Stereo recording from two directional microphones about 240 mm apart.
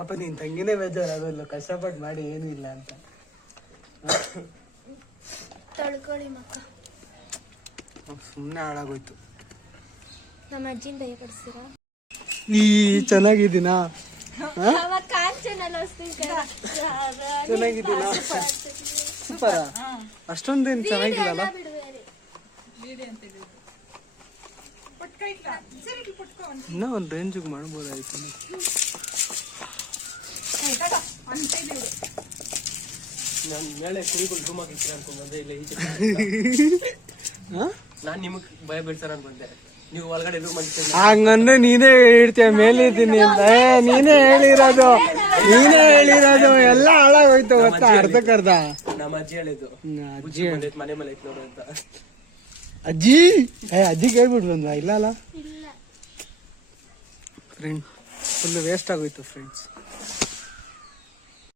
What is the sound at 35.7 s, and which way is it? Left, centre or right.
A man's voice, centre.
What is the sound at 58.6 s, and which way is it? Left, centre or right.
Speech, centre.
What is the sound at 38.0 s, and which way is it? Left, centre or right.
A man's voice, centre.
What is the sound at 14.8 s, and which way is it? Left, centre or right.
A woman's voice, centre.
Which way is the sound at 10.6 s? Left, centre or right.
Right.